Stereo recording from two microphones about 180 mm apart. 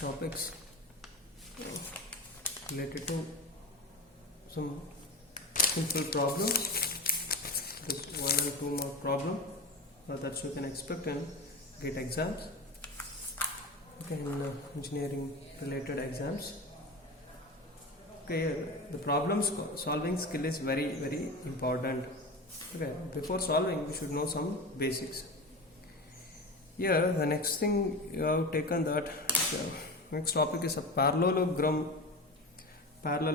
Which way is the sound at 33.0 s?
55° left (ahead or behind).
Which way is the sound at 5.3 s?
50° left (ahead or behind).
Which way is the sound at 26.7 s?
55° left (ahead or behind).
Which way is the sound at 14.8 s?
60° left (ahead or behind).